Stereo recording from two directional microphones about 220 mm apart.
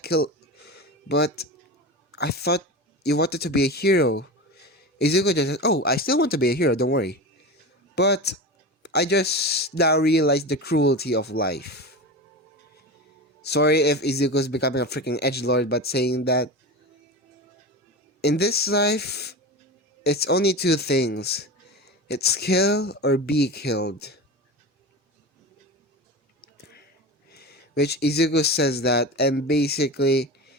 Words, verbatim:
Kill, but I thought you wanted to be a hero. Izuku just said, "Oh, I still want to be a hero. Don't worry." But I just now realize the cruelty of life. Sorry if Izuku's becoming a freaking edgelord, but saying that in this life, it's only two things. It's kill or be killed. Which Izuku says that, and basically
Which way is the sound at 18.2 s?
45° left (ahead or behind).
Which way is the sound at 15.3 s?
45° left (ahead or behind).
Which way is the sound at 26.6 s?
45° left (ahead or behind).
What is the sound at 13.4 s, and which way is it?
Speech, 50° left (ahead or behind).